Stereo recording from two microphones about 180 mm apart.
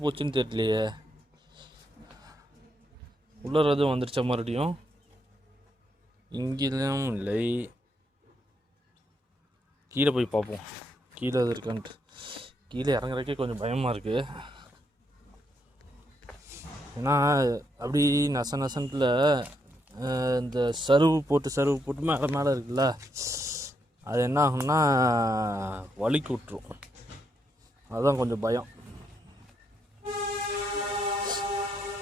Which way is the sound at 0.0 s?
30° right (ahead or behind).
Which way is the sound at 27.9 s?
15° right (ahead or behind).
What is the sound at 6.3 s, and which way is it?
Speech, 20° right (ahead or behind).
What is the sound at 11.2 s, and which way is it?
Speech, 20° right (ahead or behind).